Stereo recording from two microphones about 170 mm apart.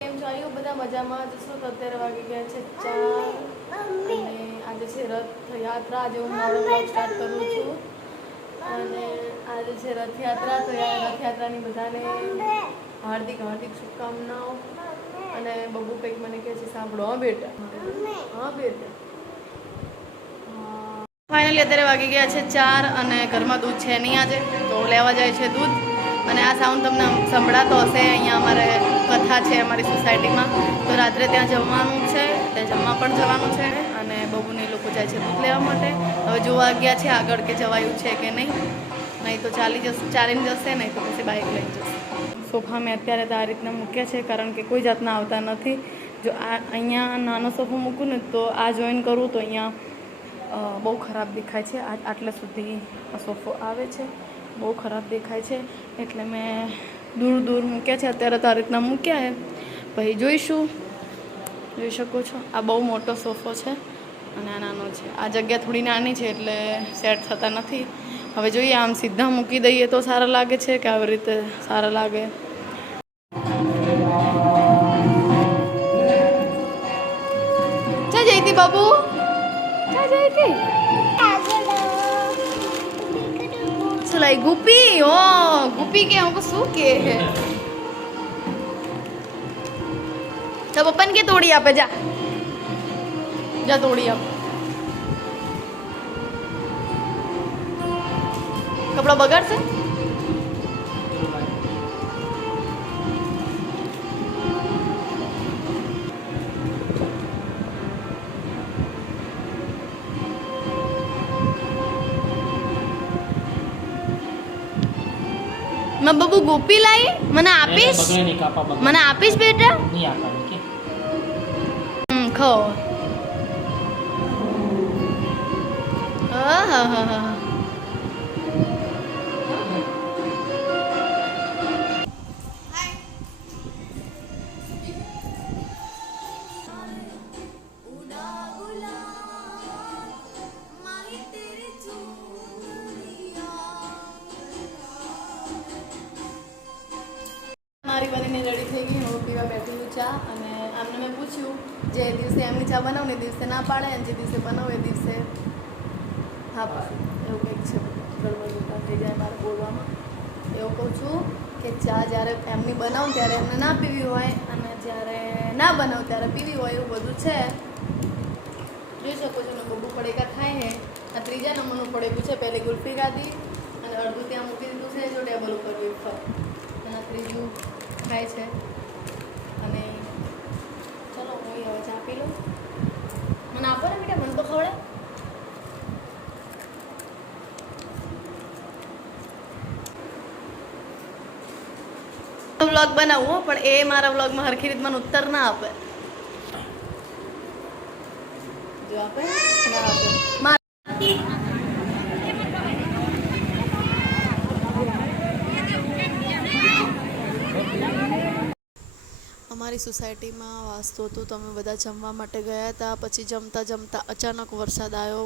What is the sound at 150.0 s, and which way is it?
Music, 25° left (ahead or behind).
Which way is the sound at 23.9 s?
Centre (ahead or behind).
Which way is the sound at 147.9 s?
40° left (ahead or behind).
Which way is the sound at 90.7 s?
Centre (ahead or behind).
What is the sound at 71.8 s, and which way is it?
A child's voice, 15° left (ahead or behind).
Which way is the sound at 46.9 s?
10° left (ahead or behind).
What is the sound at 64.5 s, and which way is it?
A woman's voice, centre (ahead or behind).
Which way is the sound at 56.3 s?
5° left (ahead or behind).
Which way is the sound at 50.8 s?
10° left (ahead or behind).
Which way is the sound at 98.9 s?
5° left (ahead or behind).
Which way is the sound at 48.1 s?
10° left (ahead or behind).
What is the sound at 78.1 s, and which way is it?
Music, centre (ahead or behind).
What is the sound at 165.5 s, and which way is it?
A woman's voice, 15° left (ahead or behind).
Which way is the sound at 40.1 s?
5° left (ahead or behind).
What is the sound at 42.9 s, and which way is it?
A woman's voice, 10° left (ahead or behind).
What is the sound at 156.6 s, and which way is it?
A woman's voice, 15° left (ahead or behind).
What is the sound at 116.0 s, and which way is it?
A child's voice, centre (ahead or behind).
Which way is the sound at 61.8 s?
10° left (ahead or behind).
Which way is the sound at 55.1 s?
10° left (ahead or behind).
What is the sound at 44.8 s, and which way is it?
A woman's voice, 15° left (ahead or behind).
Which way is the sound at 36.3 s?
Centre (ahead or behind).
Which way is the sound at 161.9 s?
20° left (ahead or behind).